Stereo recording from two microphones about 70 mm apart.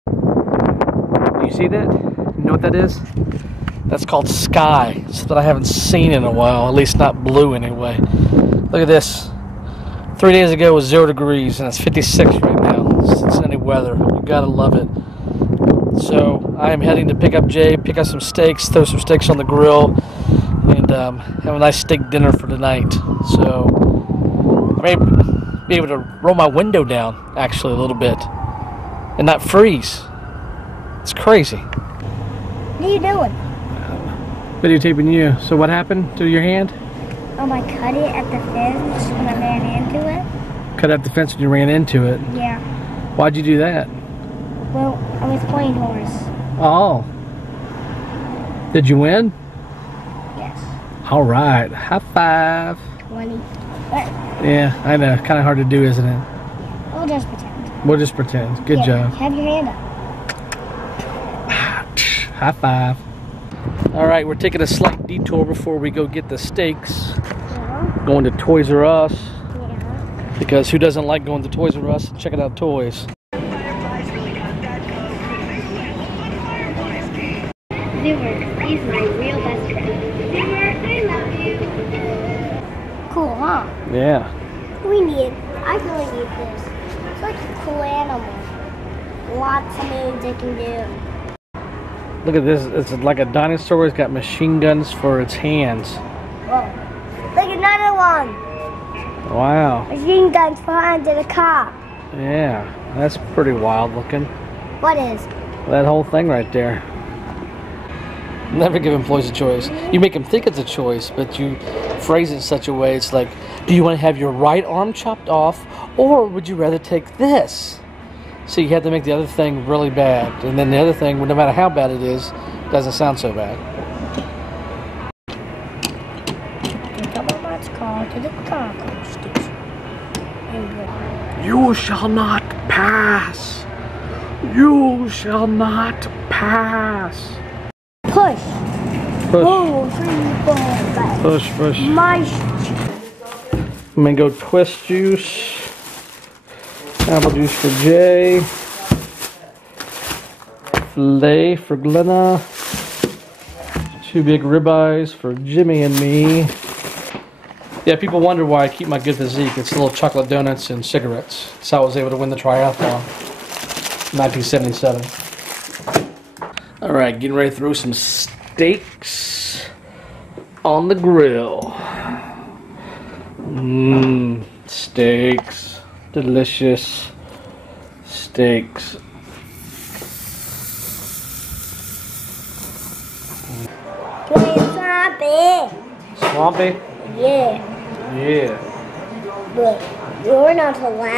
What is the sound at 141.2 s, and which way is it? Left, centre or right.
Speech, centre.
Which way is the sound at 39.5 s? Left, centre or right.
Centre.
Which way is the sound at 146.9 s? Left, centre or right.
Centre.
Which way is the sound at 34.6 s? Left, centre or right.
Left.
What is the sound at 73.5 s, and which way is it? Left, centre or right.
Vehicle, centre.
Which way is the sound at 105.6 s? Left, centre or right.
Centre.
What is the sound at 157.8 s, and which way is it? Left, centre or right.
Speech, centre.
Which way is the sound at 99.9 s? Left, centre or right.
Right.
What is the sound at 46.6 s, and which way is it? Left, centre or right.
Speech, left.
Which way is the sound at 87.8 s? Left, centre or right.
Centre.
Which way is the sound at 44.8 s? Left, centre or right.
Left.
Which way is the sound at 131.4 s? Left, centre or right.
Centre.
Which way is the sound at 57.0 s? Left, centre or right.
Centre.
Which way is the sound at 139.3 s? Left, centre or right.
Centre.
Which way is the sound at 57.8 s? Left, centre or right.
Left.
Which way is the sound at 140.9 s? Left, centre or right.
Centre.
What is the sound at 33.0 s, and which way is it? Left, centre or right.
A man's voice, centre.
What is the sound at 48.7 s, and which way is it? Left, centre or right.
Speech, left.